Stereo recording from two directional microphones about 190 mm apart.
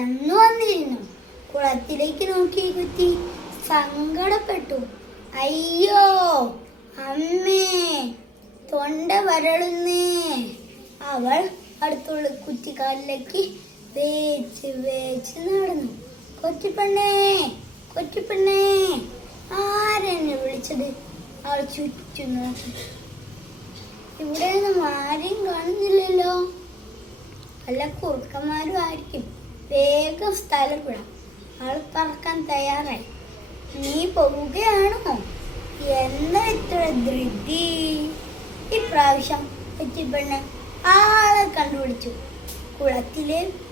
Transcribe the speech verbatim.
അന്ന് വന്നിരുന്നു. കുളത്തിലേക്ക് നോക്കി കുത്തി സങ്കടപ്പെട്ടു. അയ്യോ അമ്മേ, തൊണ്ട വരളുന്നേ. അവൾ അടുത്തുള്ള കുറ്റിക്കാലിലേക്ക് വേച്ച് വേച്ച് നടന്നു. കൊച്ചുപെണ്ണേ, കൊച്ചുപെണ്ണേ, ആരെന്നെ വിളിച്ചത്? അവൾ ചുറ്റും നോക്കി. ഇവിടെ ഒന്നും ആരെയും കാണുന്നില്ലല്ലോ. വല്ല കുറുക്കന്മാരും ആയിരിക്കും. വേഗം സ്ഥലം വിടാം. അവൾ പറക്കാൻ തയ്യാറായി. നീ പോവുകയാണോ? എന്താ ഇത്ര ധൃതി? ഇപ്രാവശ്യം കൊച്ചുപെണ്ണ് ആളെ കണ്ടുപിടിച്ചു. കുളത്തിലെ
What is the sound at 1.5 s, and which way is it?
A child's voice, 15° right (ahead or behind).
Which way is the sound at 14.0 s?
20° right (ahead or behind).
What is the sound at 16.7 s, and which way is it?
A child's voice, 15° right (ahead or behind).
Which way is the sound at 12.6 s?
15° right (ahead or behind).